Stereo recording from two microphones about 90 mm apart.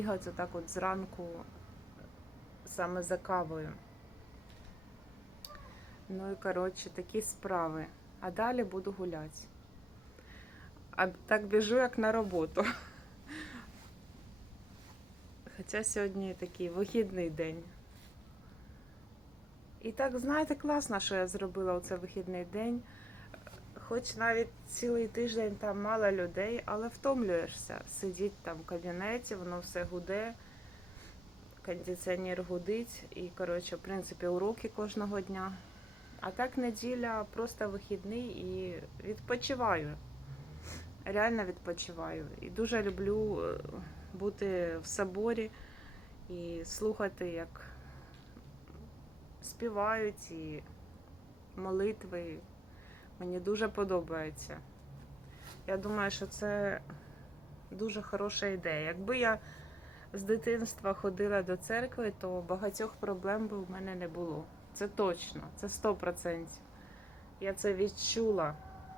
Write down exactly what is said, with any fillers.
бігати так от зранку саме за кавою. Ну і, коротше, такі справи. А далі буду гуляти. А так біжу, як на роботу. Хоча сьогодні такий вихідний день. І так, знаєте, класно, що я зробила оце вихідний день. Хоч навіть цілий тиждень там мало людей, але втомлюєшся. Сидіть там в кабінеті, воно все гуде, кондиціонер гудить. І, коротше, в принципі, уроки кожного дня. А так неділя просто вихідний і відпочиваю. Реально відпочиваю. І дуже люблю бути в соборі і слухати, як співають, і молитви. Мені дуже подобається. Я думаю, що це дуже хороша ідея. Якби я з дитинства ходила до церкви, то багатьох проблем би в мене не було. Це точно, це сто відсотків. Я це відчула.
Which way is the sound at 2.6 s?
20° left (ahead or behind).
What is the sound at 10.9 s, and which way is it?
Speech, 20° left (ahead or behind).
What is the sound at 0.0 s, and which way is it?
A woman's voice, 25° left (ahead or behind).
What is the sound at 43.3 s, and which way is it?
Speech, 5° left (ahead or behind).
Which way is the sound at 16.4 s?
10° left (ahead or behind).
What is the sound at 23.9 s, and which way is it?
A woman's voice, 20° left (ahead or behind).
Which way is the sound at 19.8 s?
20° left (ahead or behind).